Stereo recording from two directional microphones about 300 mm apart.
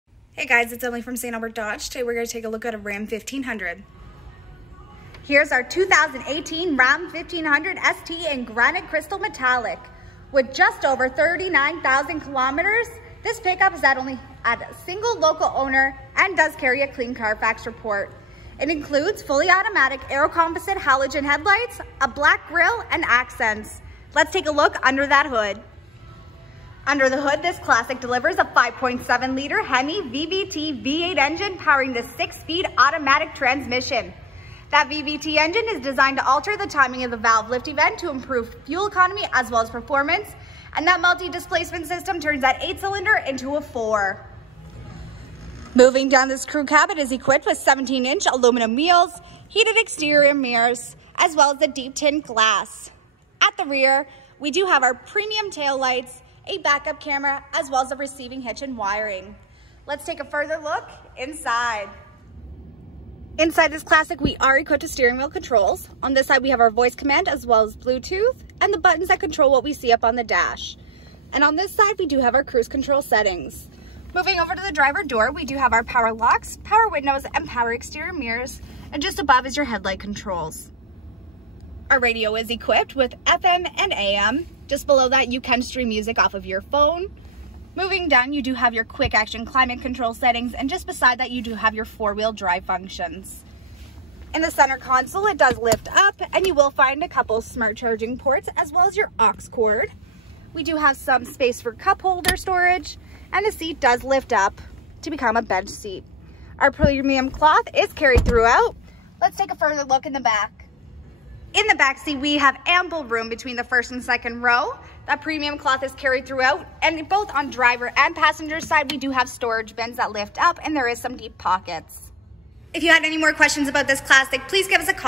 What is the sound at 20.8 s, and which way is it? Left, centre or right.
A woman's voice, centre.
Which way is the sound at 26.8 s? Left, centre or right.
Centre.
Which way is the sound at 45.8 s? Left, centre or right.
Centre.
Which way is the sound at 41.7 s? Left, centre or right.
Centre.